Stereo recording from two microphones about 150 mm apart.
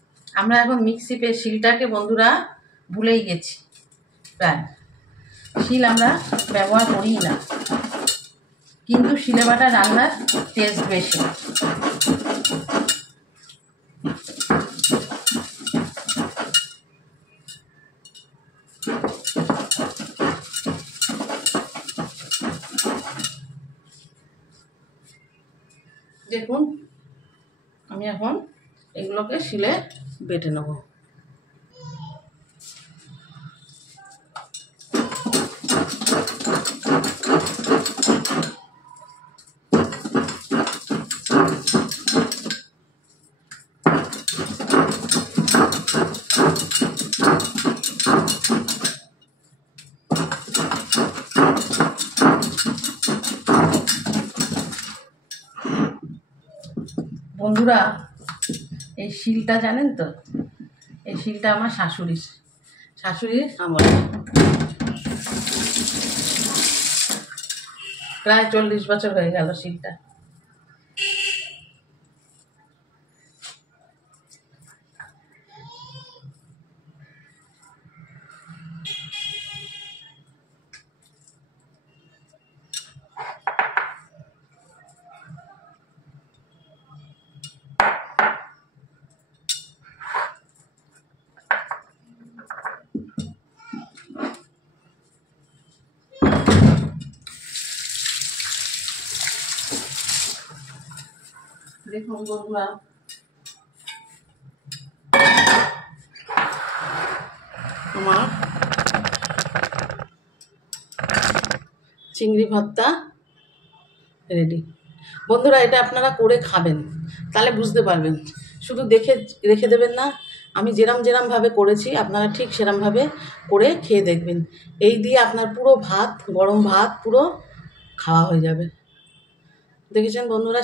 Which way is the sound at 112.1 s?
50° left (ahead or behind).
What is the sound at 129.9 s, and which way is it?
Speech, 40° left (ahead or behind).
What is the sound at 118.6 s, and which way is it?
A woman's voice, 50° left (ahead or behind).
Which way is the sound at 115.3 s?
45° left (ahead or behind).